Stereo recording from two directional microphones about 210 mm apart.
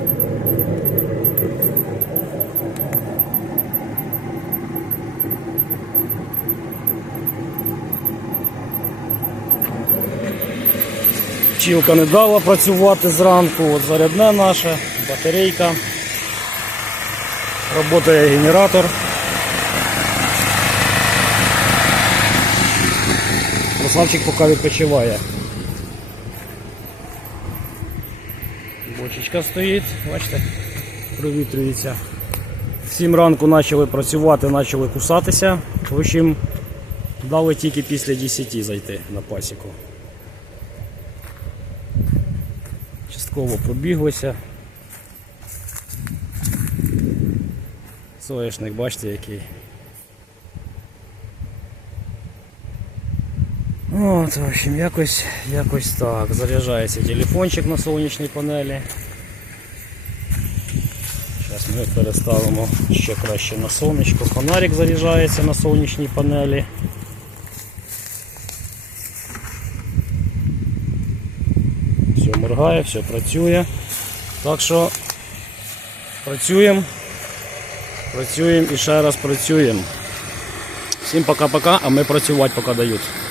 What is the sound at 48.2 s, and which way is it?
Speech, centre (ahead or behind).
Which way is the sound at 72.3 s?
Centre (ahead or behind).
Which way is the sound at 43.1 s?
Centre (ahead or behind).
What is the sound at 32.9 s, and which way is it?
Speech, 5° right (ahead or behind).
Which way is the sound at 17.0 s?
10° right (ahead or behind).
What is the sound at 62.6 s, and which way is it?
Speech, centre (ahead or behind).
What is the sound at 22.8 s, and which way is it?
Vehicle, 45° left (ahead or behind).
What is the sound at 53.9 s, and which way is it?
Speech, 10° right (ahead or behind).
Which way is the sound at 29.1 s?
10° left (ahead or behind).